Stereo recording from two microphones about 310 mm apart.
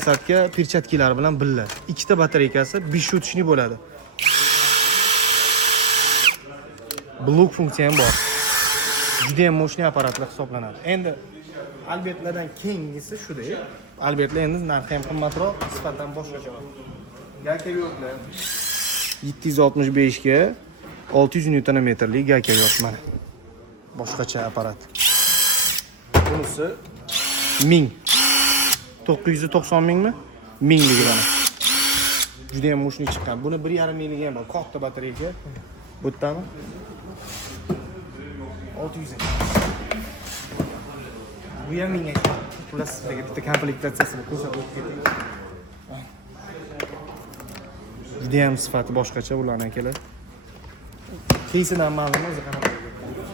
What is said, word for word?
Satka perchatkalar bilan birga. Ikkita batareykasi beshshutchni bo'ladi. Blok funksiya ham bor. Juda ham mo'shni apparatlar hisoblanadi. Endi Albertlardan keyingisi shuday. Albertlar endi narxi ham qimmatroq, sifatdan boshqacha. Gaka yo'qlar. yetti yuz oltmish besh ga olti yuz newton metrlik gaka yo'q mana. Boshqacha apparat. Bunisi ming. to'qqiz yuz to'qson mingmi? minglik mana. Juda ham mo'shni chiqqan. Buni bir yarim mingligi ham bor. Katta batareyka. Bu yerdami? olti yuz. Bu ham ming. Ular sizlarga bitta komplektatsiyasini ko'rsatib ketdim. Juda ham sifati boshqacha ularning akalar. Keysidan ma'lum o'zi qanaqa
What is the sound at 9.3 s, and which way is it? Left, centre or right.
Speech, right.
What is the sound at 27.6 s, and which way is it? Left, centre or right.
Speech, right.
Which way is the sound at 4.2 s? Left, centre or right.
Right.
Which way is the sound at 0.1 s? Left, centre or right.
Right.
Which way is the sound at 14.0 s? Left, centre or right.
Right.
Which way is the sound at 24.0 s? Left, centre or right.
Centre.